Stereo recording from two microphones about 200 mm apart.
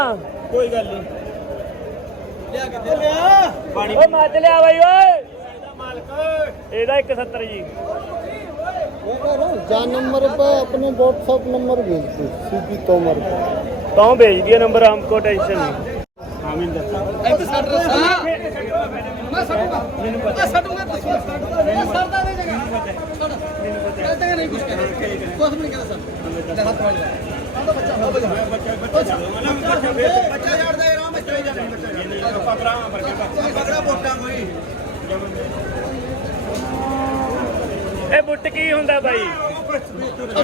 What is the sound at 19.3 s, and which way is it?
Speech, centre (ahead or behind).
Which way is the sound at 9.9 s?
Centre (ahead or behind).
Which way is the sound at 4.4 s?
Centre (ahead or behind).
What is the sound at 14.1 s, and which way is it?
Speech, 10° left (ahead or behind).